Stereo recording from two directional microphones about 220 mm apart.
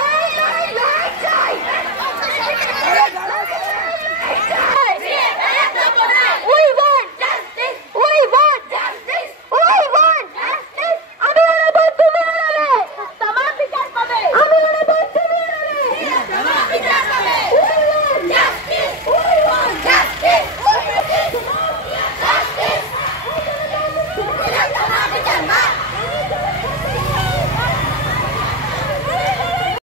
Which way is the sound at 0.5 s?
15° right (ahead or behind).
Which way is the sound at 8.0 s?
40° right (ahead or behind).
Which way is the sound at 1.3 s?
35° right (ahead or behind).